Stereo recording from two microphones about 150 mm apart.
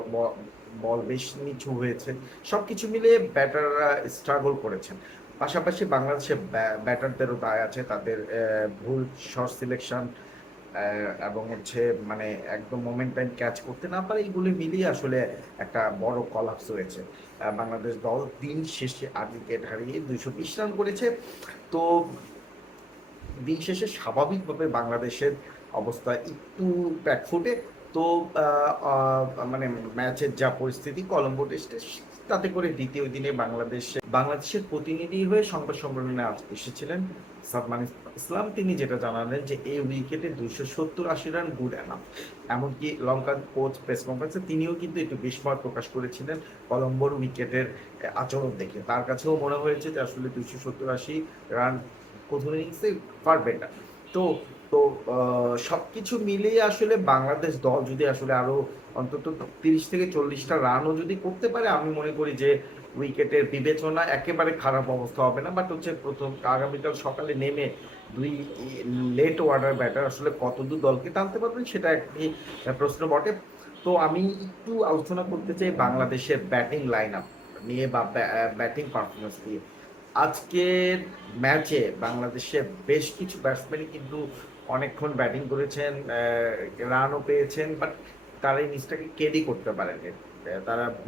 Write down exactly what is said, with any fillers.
বল বেশ নিচু হয়েছে, সবকিছু মিলিয়ে ব্যাটাররা স্ট্রাগল করেছেন। পাশাপাশি বাংলাদেশের ব্যাটারদেরও দায় আছে, তাদের ভুল শর্ট সিলেকশন এবং হচ্ছে মানে একদম মোমেন্ট টাইম ক্যাচ করতে না পারে, এইগুলি মিলিয়ে আসলে একটা বড় কলাপস হয়েছে। বাংলাদেশ দল দিন শেষে আট উইকেট হারিয়ে দুইশো বিশ রান করেছে। তো দিন শেষে স্বাভাবিকভাবে বাংলাদেশের অবস্থা একটু ব্যাকফুটে। তো মানে ম্যাচের যা পরিস্থিতি কলম্বো টেস্টে, তাতে করে দ্বিতীয় দিনে বাংলাদেশ বাংলাদেশের প্রতিনিধি হয়ে সংবাদ সম্মেলনে এসেছিলেন সাদমান ইসলাম। তিনি যেটা জানালেন যে এই উইকেটে দুইশো সত্তর আশি রান গুড এনাফ। এমনকি লঙ্কান কোচ প্রেস কনফারেন্সে তিনিও কিন্তু একটু বিস্ময় প্রকাশ করেছিলেন কলম্বোর উইকেটের আচরণ দেখে। তার কাছেও মনে হয়েছে যে আসলে দুইশো সত্তর আশি রান প্রথম ইনিংসে ফার বেটার। তো তো সব কিছু মিলিয়ে আসলে বাংলাদেশ দল যদি আসলে আরও অন্তত তিরিশ থেকে চল্লিশটা রানও যদি করতে পারে, আমি মনে করি যে উইকেটের বিবেচনা একেবারে খারাপ অবস্থা হবে না। বাট হচ্ছে প্রথম আগামীকাল সকালে নেমে দুই লেট অর্ডার ব্যাটার আসলে কতদূর দলকে টানতে পারবেন সেটা একটি প্রশ্ন বটে। তো আমি একটু আলোচনা করতে চাই বাংলাদেশের ব্যাটিং লাইন আপ নিয়ে বা ব্যাটিং পারফরমেন্স নিয়ে। আজকের ম্যাচে বাংলাদেশের বেশ কিছু ব্যাটসম্যানই কিন্তু অনেকক্ষণ ব্যাটিং করেছেন, রানও পেয়েছেন, বাট তারা ইনিংসটাকে ক্যারি করতে পারেনি। তারা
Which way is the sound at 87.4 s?
5° right (ahead or behind).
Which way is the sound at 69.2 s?
5° right (ahead or behind).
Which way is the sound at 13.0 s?
5° right (ahead or behind).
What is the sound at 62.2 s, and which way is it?
Speech, 5° right (ahead or behind).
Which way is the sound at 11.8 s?
5° right (ahead or behind).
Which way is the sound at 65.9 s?
5° right (ahead or behind).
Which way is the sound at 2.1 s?
10° right (ahead or behind).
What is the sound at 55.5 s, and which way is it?
Speech, 5° right (ahead or behind).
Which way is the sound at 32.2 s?
10° right (ahead or behind).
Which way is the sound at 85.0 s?
5° right (ahead or behind).